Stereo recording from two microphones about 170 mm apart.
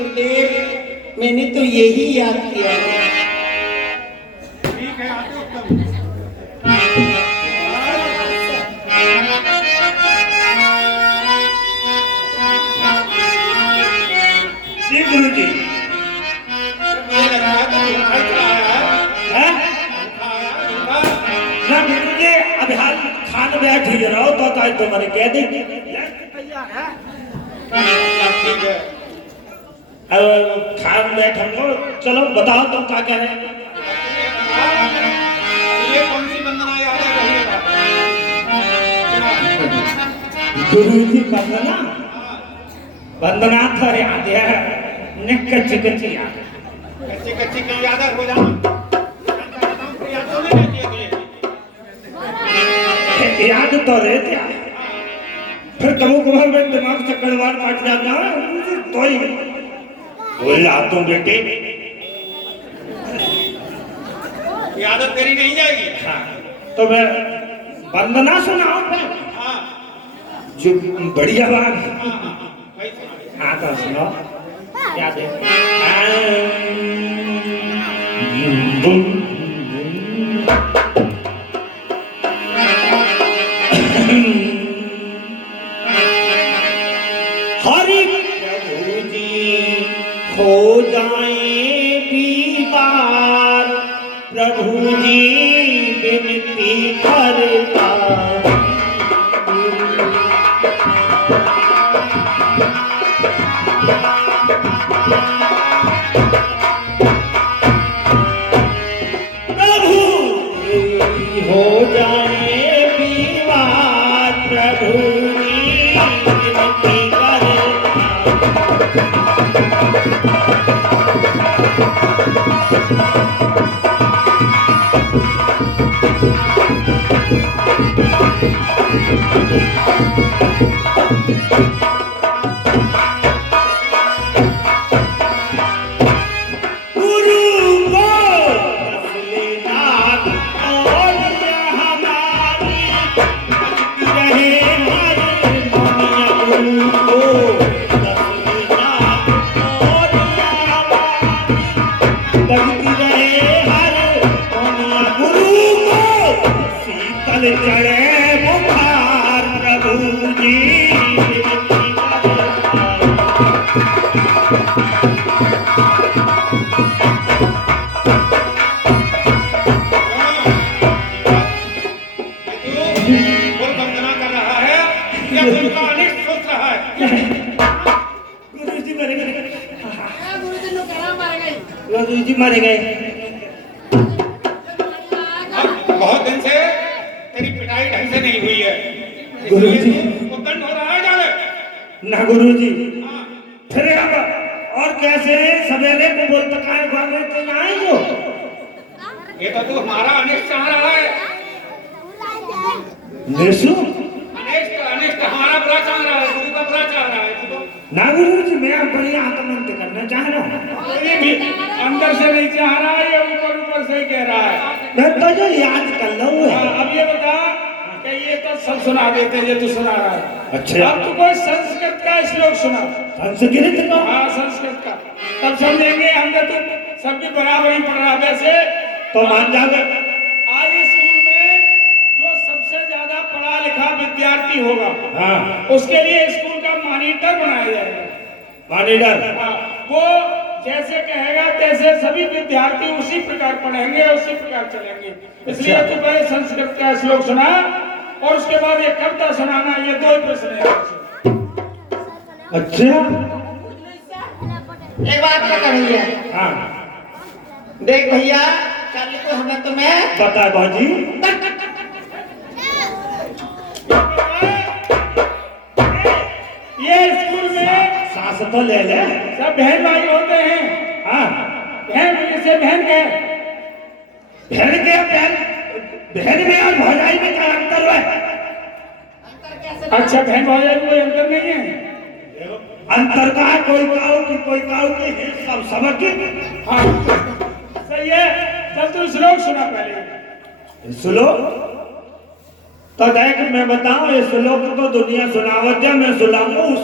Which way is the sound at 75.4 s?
50° left (ahead or behind).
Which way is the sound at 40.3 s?
40° left (ahead or behind).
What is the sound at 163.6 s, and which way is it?
Music, 45° left (ahead or behind).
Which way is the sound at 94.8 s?
45° left (ahead or behind).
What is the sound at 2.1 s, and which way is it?
Music, 40° left (ahead or behind).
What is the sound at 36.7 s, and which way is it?
Accordion, 40° left (ahead or behind).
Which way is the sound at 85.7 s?
50° left (ahead or behind).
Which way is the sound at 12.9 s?
40° left (ahead or behind).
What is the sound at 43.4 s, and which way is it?
Speech, 50° left (ahead or behind).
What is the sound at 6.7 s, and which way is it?
Music, 40° left (ahead or behind).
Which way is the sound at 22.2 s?
40° left (ahead or behind).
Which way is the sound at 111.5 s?
50° left (ahead or behind).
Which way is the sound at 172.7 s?
50° left (ahead or behind).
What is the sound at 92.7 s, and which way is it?
Music, 45° left (ahead or behind).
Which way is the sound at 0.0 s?
40° left (ahead or behind).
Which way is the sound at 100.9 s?
45° left (ahead or behind).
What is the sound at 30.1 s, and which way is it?
A man's voice, 40° left (ahead or behind).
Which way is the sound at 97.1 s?
45° left (ahead or behind).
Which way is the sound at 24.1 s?
40° left (ahead or behind).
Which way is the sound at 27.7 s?
40° left (ahead or behind).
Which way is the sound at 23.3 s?
40° left (ahead or behind).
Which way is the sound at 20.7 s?
40° left (ahead or behind).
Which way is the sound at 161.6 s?
50° left (ahead or behind).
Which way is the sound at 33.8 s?
40° left (ahead or behind).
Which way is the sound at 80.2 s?
50° left (ahead or behind).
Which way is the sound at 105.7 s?
50° left (ahead or behind).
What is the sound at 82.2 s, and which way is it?
Music, 50° left (ahead or behind).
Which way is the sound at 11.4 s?
40° left (ahead or behind).